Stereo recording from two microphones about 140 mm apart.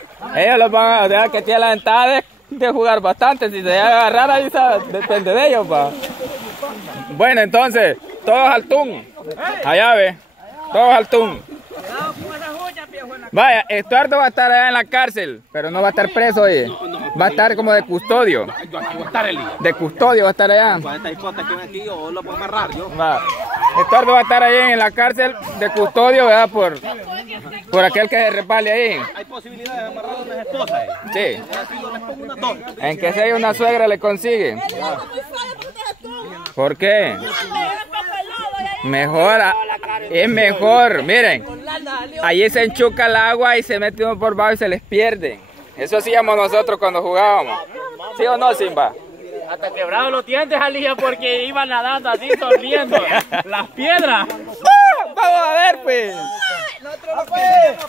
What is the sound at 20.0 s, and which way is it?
Speech, 30° left (ahead or behind).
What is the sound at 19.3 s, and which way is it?
Speech, 5° left (ahead or behind).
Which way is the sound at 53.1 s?
5° left (ahead or behind).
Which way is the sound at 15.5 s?
25° left (ahead or behind).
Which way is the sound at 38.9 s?
10° right (ahead or behind).